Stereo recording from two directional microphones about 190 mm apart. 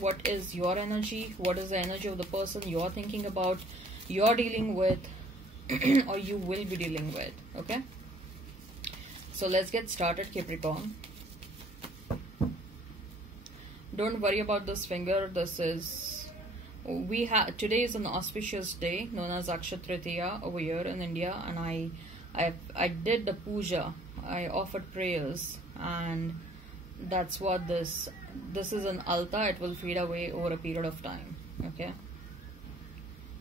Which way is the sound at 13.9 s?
35° right (ahead or behind).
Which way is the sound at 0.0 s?
35° right (ahead or behind).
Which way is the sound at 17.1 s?
40° right (ahead or behind).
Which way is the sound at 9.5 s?
35° right (ahead or behind).